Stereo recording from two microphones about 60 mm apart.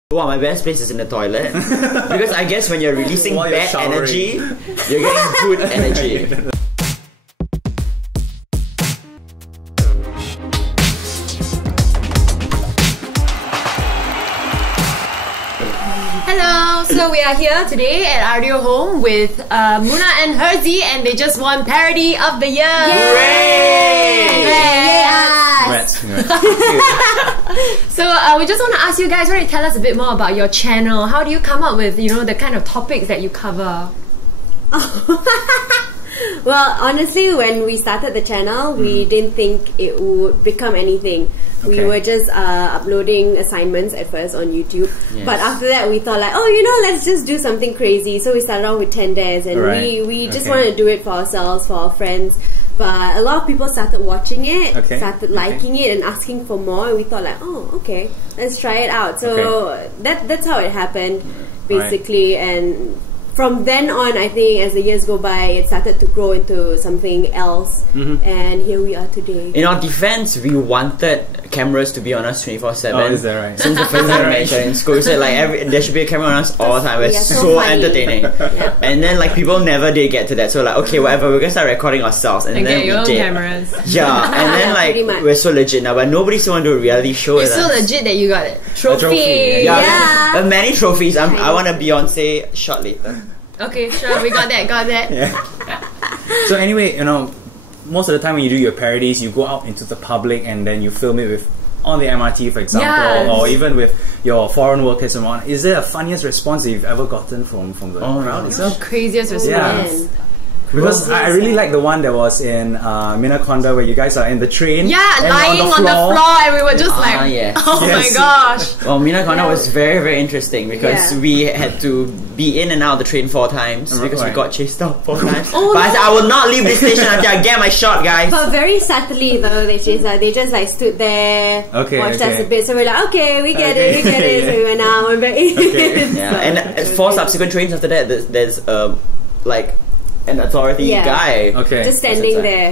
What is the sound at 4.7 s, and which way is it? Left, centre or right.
Music, left.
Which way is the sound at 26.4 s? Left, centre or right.
Left.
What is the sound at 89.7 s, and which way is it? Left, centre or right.
Music, left.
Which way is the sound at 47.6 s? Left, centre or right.
Left.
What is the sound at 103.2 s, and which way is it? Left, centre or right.
Speech, right.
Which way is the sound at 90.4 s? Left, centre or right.
Left.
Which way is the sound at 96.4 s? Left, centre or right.
Right.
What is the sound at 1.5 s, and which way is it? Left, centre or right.
Speech, right.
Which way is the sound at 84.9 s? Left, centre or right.
Left.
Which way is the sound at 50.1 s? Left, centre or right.
Left.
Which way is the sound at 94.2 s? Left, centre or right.
Right.